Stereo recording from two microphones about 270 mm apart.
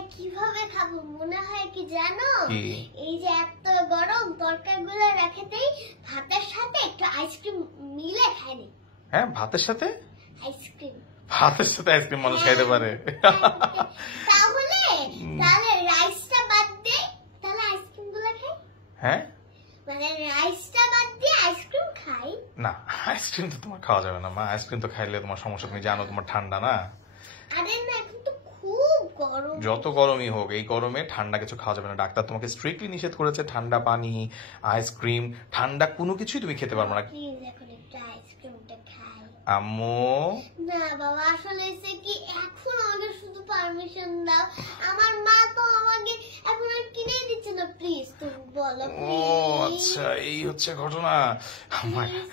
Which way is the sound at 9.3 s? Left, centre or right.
Centre.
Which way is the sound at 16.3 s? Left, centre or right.
Centre.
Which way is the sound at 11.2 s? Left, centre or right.
Centre.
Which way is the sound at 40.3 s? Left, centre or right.
Centre.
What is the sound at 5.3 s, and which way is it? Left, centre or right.
A child's voice, centre.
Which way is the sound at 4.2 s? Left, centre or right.
Centre.